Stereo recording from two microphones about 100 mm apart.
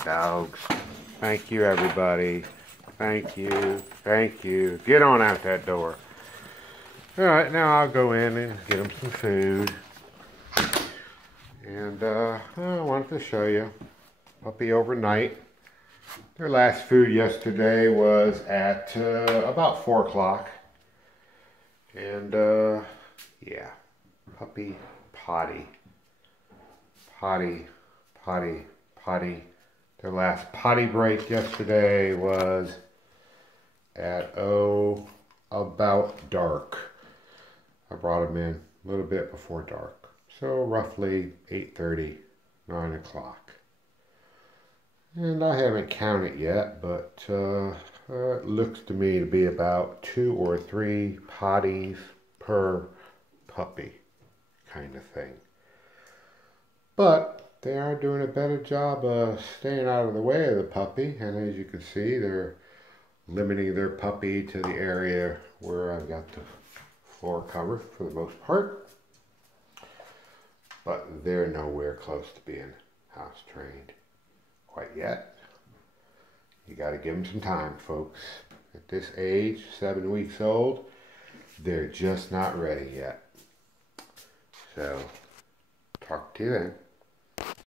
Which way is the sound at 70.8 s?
25° right (ahead or behind).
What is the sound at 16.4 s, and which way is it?
Speech, 20° left (ahead or behind).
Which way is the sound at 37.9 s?
30° right (ahead or behind).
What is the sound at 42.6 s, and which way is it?
Speech, 35° right (ahead or behind).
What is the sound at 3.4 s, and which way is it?
Speech, 30° left (ahead or behind).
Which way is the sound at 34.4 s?
30° right (ahead or behind).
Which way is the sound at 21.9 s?
20° left (ahead or behind).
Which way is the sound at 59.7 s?
25° right (ahead or behind).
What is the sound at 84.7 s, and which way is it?
Speech, 10° right (ahead or behind).